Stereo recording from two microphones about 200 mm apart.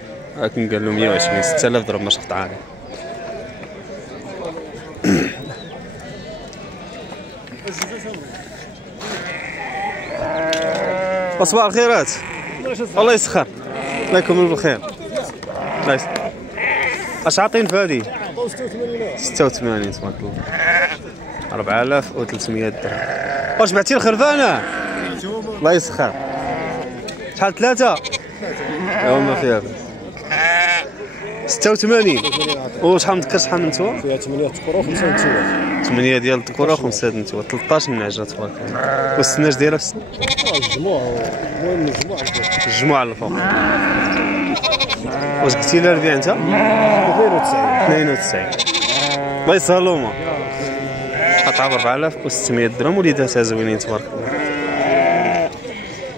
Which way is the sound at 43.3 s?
20° left (ahead or behind).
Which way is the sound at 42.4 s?
35° right (ahead or behind).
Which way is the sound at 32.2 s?
10° right (ahead or behind).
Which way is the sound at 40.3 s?
35° right (ahead or behind).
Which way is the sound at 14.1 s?
15° right (ahead or behind).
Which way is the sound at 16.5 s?
40° left (ahead or behind).